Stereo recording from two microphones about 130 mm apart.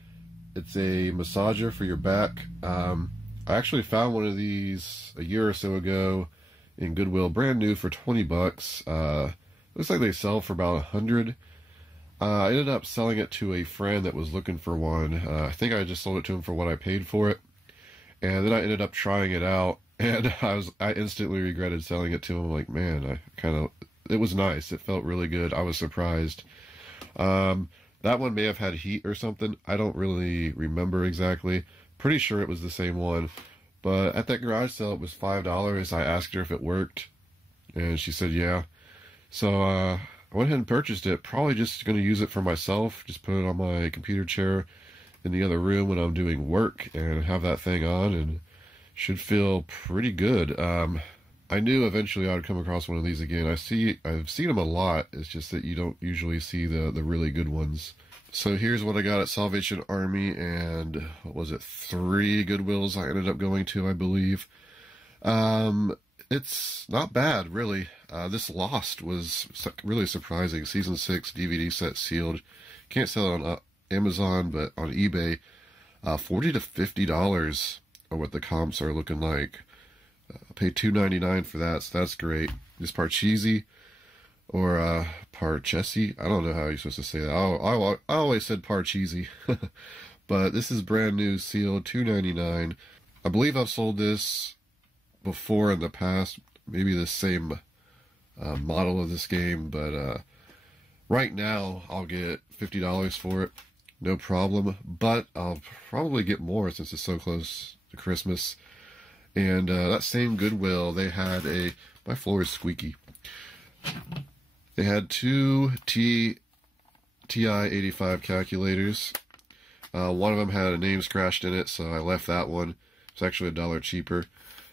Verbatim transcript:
It's a massager for your back. Um, I actually found one of these a year or so ago in Goodwill, brand new, for twenty bucks. Uh, looks like they sell for about a hundred. Uh, I ended up selling it to a friend that was looking for one. Uh, I think I just sold it to him for what I paid for it. And then I ended up trying it out, and I was I instantly regretted selling it to him. Like, man, I kind of, it was nice. It felt really good. I was surprised. Um, that one may have had heat or something. I don't really remember exactly. Pretty sure it was the same one. But at that garage sale, it was five dollars. I asked her if it worked, and she said yeah. So uh, I went ahead and purchased it. Probably just going to use it for myself. Just put it on my computer chair in the other room when I'm doing work and have that thing on, and should feel pretty good. Um, I knew eventually I would come across one of these again. I see, I've seen them a lot. It's just that you don't usually see the, the really good ones. So here's what I got at Salvation Army, and what was it, three Goodwills I ended up going to, I believe. Um, it's not bad, really. Uh, this Lost was really surprising. Season six D V D set sealed. Can't sell it on uh, Amazon, but on eBay, uh, forty to fifty dollars are what the comps are looking like. Uh, I paid two ninety-nine for that, so that's great. This Parcheesi, or uh, Parcheesi, I don't know how you're supposed to say that. I, I, I always said Parcheesi, but this is brand new, sealed, two ninety-nine. I believe I've sold this before in the past, maybe the same uh, model of this game, but uh, right now I'll get fifty dollars for it. No problem, but I'll probably get more since it's so close to Christmas. And uh, that same Goodwill, they had a, my floor is squeaky. They had two T I eighty-five calculators. Uh, one of them had a name scratched in it, so I left that one. It's actually a dollar cheaper.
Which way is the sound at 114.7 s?
Centre (ahead or behind).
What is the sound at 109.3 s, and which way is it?
Speech, centre (ahead or behind).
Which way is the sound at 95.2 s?
5° right (ahead or behind).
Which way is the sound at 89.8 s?
10° left (ahead or behind).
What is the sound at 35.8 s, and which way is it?
Speech, 5° right (ahead or behind).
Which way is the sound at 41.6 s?
10° right (ahead or behind).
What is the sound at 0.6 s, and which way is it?
Speech, 20° right (ahead or behind).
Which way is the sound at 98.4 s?
10° left (ahead or behind).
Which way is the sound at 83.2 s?
Centre (ahead or behind).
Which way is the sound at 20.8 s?
5° right (ahead or behind).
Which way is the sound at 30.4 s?
5° right (ahead or behind).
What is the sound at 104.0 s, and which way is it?
Speech, centre (ahead or behind).